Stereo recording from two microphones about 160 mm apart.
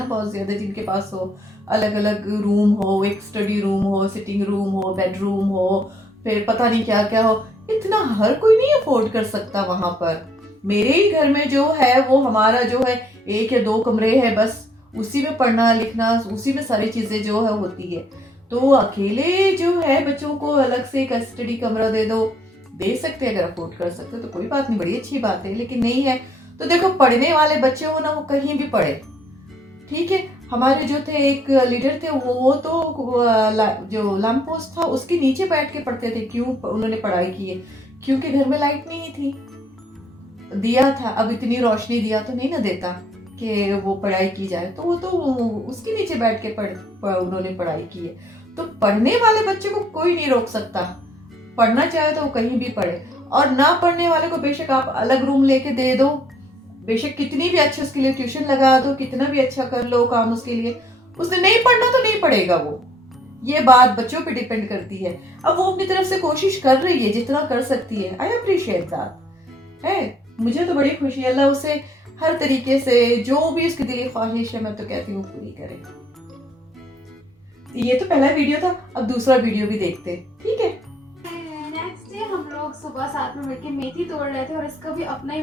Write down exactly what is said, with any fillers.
बहुत ज़्यादा जिनके पास हो, अलग अलग रूम हो, एक स्टडी रूम हो, सिटिंग रूम हो, बेडरूम हो, फिर पता नहीं क्या क्या हो, इतना हर कोई नहीं अफोर्ड कर सकता वहाँ पर। मेरे ही घर में जो है वो हमारा जो है एक या दो कमरे हैं बस, उसी में पढ़ना लिखना, उसी में सारी चीज़ें जो है होती है। तो अकेले जो है बच्चों को अलग से एक स्टडी कमरा दे दो, दे सकते हैं, अगर अफोर्ड कर सकते तो कोई बात नहीं, बड़ी अच्छी बात है। लेकिन नहीं है तो देखो, पढ़ने वाले बच्चे हो ना, वो कहीं भी पढ़े, ठीक है। हमारे जो थे एक लीडर थे, वो वो तो जो लैंप पोस्ट था उसके नीचे बैठ के पढ़ते थे। क्यों उन्होंने पढ़ाई की है? क्योंकि घर में लाइट नहीं थी, दिया था, अब इतनी रोशनी दिया तो नहीं ना देता कि वो पढ़ाई की जाए, तो वो तो उसके नीचे बैठ के पढ़, पढ़ उन्होंने पढ़ाई की है। तो पढ़ने वाले बच्चे को कोई नहीं रोक सकता, पढ़ना चाहे तो वो कहीं भी पढ़े। और ना पढ़ने वाले को बेशक आप अलग रूम लेके दे दो, बेशक कितनी भी अच्छी उसके लिए ट्यूशन लगा दो, कितना भी अच्छा कर लो काम उसके लिए, उसने नहीं पढ़ना तो नहीं पढ़ेगा वो। ये बात बच्चों पे डिपेंड करती है। अब वो अपनी तरफ से कोशिश कर रही है जितना कर सकती है, आई अप्रिशिएट दैट है। मुझे तो बड़ी खुशी है, अल्लाह उसे हर तरीके से जो भी उसकी दिली ख्वाहिश है, मैं तो कहती हूँ पूरी करे। ये तो पहला वीडियो था, अब दूसरा वीडियो भी देखते, ठीक है। नेक्स्ट डे हम लोग सुबह साथ में मिलकर मेथी तोड़ रहे थे और इसका भी अपना ही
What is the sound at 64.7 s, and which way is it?
A woman's voice, 20° right (ahead or behind).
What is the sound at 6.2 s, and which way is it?
A woman's voice, 15° right (ahead or behind).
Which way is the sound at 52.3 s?
20° right (ahead or behind).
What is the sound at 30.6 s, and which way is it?
A woman's voice, 15° right (ahead or behind).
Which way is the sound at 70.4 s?
15° right (ahead or behind).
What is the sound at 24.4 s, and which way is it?
A woman's voice, 20° right (ahead or behind).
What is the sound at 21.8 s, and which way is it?
A woman's voice, 15° right (ahead or behind).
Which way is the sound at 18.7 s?
20° right (ahead or behind).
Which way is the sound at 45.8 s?
20° right (ahead or behind).